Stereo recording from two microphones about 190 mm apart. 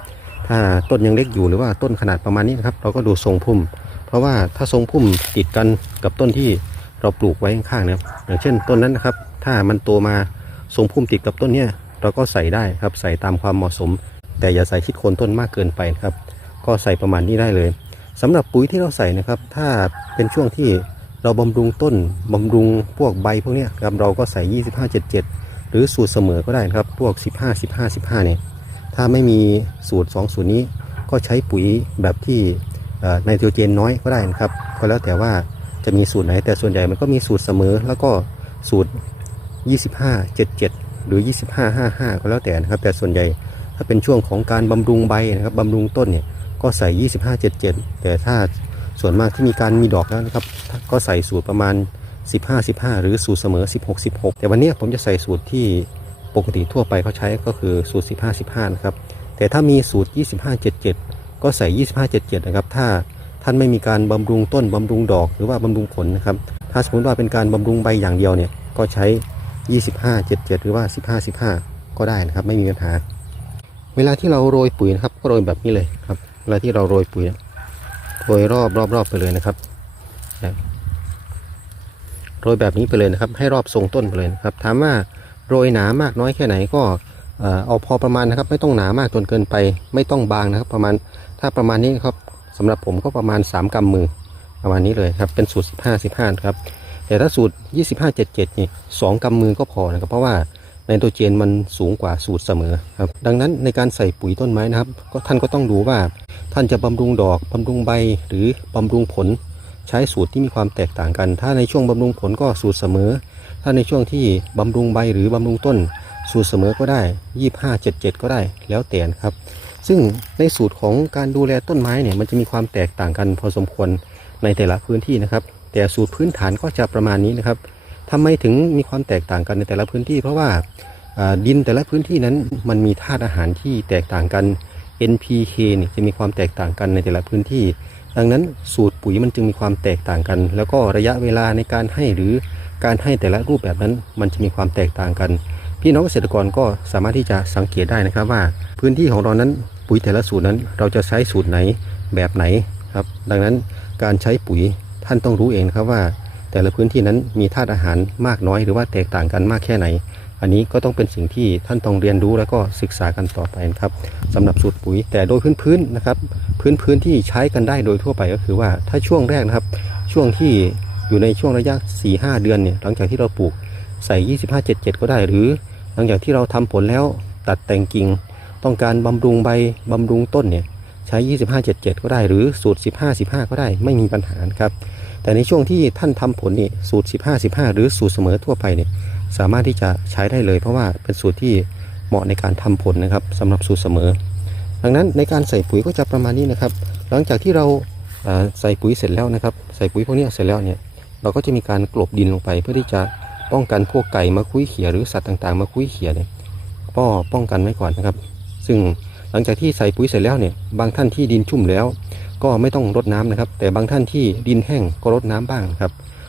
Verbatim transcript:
ถ้าต้นยังเล็กอยู่หรือว่าต้นขนาดประมาณนี้นะครับเราก็ดูทรงพุ่มเพราะว่าถ้าทรงพุ่มติดกันกับต้นที่เราปลูกไว้ข้างๆนะครับอย่างเช่นต้นนั้นนะครับถ้ามันโตมาทรงพุ่มติดกับต้นเนี้ยเราก็ใส่ได้ครับใส่ตามความเหมาะสมแต่อย่าใส่ชิดโคนต้นมากเกินไปครับก็ใส่ประมาณนี้ได้เลยสำหรับปุ๋ยที่เราใส่นะครับถ้าเป็นช่วงที่เราบำรุงต้นบำรุงพวกใบพวกนี้ครับเราก็ใส่ยี่สิบห้า เจ็ด เจ็ดหรือสูตรเสมอก็ได้ครับพวกสิบห้า สิบห้า สิบห้าเนี่ยถ้าไม่มีสูตรสองสูตรนี้ก็ใช้ปุ๋ยแบบที่ไนโตรเจนน้อยก็ได้นะครับก็แล้วแต่ว่าจะมีสูตรไหนแต่ส่วนใหญ่มันก็มีสูตรเสมอแล้วก็สูตรยี่สิบห้า เจ็ด เจ็ดหรือยี่สิบห้า ห้า ห้าก็แล้วแต่นะครับแต่ส่วนใหญ่ถ้าเป็นช่วงของการบำรุงใบนะครับบำรุงต้นเนี่ยก็ใส่ยี่สิบห้า เจ็ด เจ็ดแต่ถ้าส่วนมากที่มีการมีดอกแล้วนะครับก็ใส่สูตรประมาณสิบห้า สิบห้าหรือสูตรเสมอสิบหก สิบหกแต่วันนี้ผมจะใส่สูตรที่ปกติทั่วไปเขาใช้ก็คือสูตรสิบห้า สิบห้านะครับแต่ถ้ามีสูตรยี่สิบห้า เจ็ด เจ็ดก็ใส่ยี่สิบห้า เจ็ด เจ็ดนะครับถ้าท่านไม่มีการบำรุงต้นบำรุงดอกหรือว่าบำรุงผลนะครับถ้าสมมติว่าเป็นการบำรุงใบอย่างเดียวเนี่ยก็ใช้ยี่สิบห้า เจ็ด เจ็ดหรือว่าสิบห้า สิบห้าก็ได้นะครับไม่มีปัญหาเวลาที่เราโรยปุ๋ยนะครับก็โรยแบบนี้เลยครับเวลาที่เราโรยปุ๋ยโรยรอบรอบรอบไปเลยนะครับโรยแบบนี้ไปเลยนะครับให้รอบทรงต้นไปเลยนะครับถามว่าโรยหนามากน้อยแค่ไหนก็เอาพอประมาณนะครับไม่ต้องหนามากจนเกินไปไม่ต้องบางนะครับประมาณถ้าประมาณนี้ครับสำหรับผมก็ประมาณสามกำมือประมาณนี้เลยครับเป็นสูตรสิบห้า สิบห้าครับแต่ถ้าสูตรยี่สิบห้า เจ็ด เจ็ดนี่สองกำมือก็พอนะครับเพราะว่าไนโตรเจนมันสูงกว่าสูตรเสมอครับดังนั้นในการใส่ปุ๋ยต้นไม้นะครับก็ท่านก็ต้องดูว่าท่านจะบำรุงดอกบำรุงใบหรือบำรุงผลใช้สูตรที่มีความแตกต่างกันถ้าในช่วงบำรุงผลก็สูตรเสมอถ้าในช่วงที่บำรุงใบหรือบำรุงต้นสูตรเสมอก็ได้ยี่สิบห้า เจ็ด เจ็ดก็ได้แล้วแต่ครับซึ่งในสูตรของการดูแลต้นไม้เนี่ยมันจะมีความแตกต่างกันพอสมควรในแต่ละพื้นที่นะครับแต่สูตรพื้นฐานก็จะประมาณนี้นะครับทำไมถึงมีความแตกต่างกันในแต่ละพื้นที่เพราะว่าดินแต่ละพื้นที่นั้นมันมีธาตุอาหารที่แตกต่างกัน เอ็น พี เค เนี่ยจะมีความแตกต่างกันในแต่ละพื้นที่ดังนั้นสูตรปุ๋ยมันจึงมีความแตกต่างกันแล้วก็ระยะเวลาในการให้หรือการให้แต่ละรูปแบบนั้นมันจะมีความแตกต่างกันพี่น้องเกษตรกรก็สามารถที่จะสังเกตได้นะครับว่าพื้นที่ของเรานั้นปุ๋ยแต่ละสูตรนั้นเราจะใช้สูตรไหนแบบไหนครับดังนั้นการใช้ปุ๋ยท่านต้องรู้เองครับว่าแต่ละพื้นที่นั้นมีธาตุอาหารมากน้อยหรือว่าแตกต่างกันมากแค่ไหนอันนี้ก็ต้องเป็นสิ่งที่ท่านต้องเรียนรู้แล้วก็ศึกษากันต่อไปครับสำหรับสูตรปุ๋ยแต่โดยพื้นๆนะครับพื้นพื้นที่ใช้กันได้โดยทั่วไปก็คือว่าถ้าช่วงแรกนะครับช่วงที่อยู่ในช่วงระยะ สี่ห้า เดือนเนี่ยหลังจากที่เราปลูกใส่ยี่สิบห้า เจ็ด เจ็ดก็ได้หรือหลังจากที่เราทำผลแล้วตัดแต่งกิ่งต้องการบำรุงใบบำรุงต้นเนี่ยใช้ยี่สิบห้า เจ็ด เจ็ดก็ได้หรือสูตรสิบห้า สิบห้าก็ได้ไม่มีปัญหาครับแต่ในช่วงที่ท่านทำผลนี่สูตรสิบห้า สิบห้าหรือสูตรเสมอทั่วไปเนี่ยสามารถที่จะใช้ได้เลยเพราะว่าเป็นสูตรที่เหมาะในการทำผลนะครับสำหรับสูตรเสมอดังนั้นในการใส่ปุ๋ยก็จะประมาณนี้นะครับหลังจากที่เราใส่ปุ๋ยเสร็จแล้วนะครับใส่ปุ๋ยพวกนี้เสร็จแล้วเนี่ยเราก็จะมีการกลบดินลงไปเพื่อที่จะป้องกันพวกไก่มาคุ้ยเขี่ยหรือสัตว์ต่างๆมาคุ้ยเขี่ยเนี่ยก็ป้องกันไว้ก่อนนะครับซึ่งหลังจากที่ใส่ปุ๋ยเสร็จแล้วเนี่ยบางท่านที่ดินชุ่มแล้วก็ไม่ต้องรดน้ำนะครับแต่บางท่านที่ดินแห้งก็รดน้ำบ้างครับ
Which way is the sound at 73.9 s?
15° right (ahead or behind).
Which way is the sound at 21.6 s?
15° left (ahead or behind).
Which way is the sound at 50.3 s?
Centre (ahead or behind).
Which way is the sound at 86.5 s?
10° right (ahead or behind).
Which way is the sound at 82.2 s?
5° right (ahead or behind).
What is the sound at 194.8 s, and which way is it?
Speech, 10° right (ahead or behind).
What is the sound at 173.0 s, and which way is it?
Speech, 10° right (ahead or behind).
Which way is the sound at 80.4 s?
10° right (ahead or behind).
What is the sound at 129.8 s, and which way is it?
Speech, 10° right (ahead or behind).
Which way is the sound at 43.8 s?
15° left (ahead or behind).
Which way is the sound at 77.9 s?
5° right (ahead or behind).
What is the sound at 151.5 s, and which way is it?
Speech, 15° right (ahead or behind).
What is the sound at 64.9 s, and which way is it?
Speech, 10° left (ahead or behind).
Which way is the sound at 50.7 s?
10° left (ahead or behind).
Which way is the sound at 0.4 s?
15° left (ahead or behind).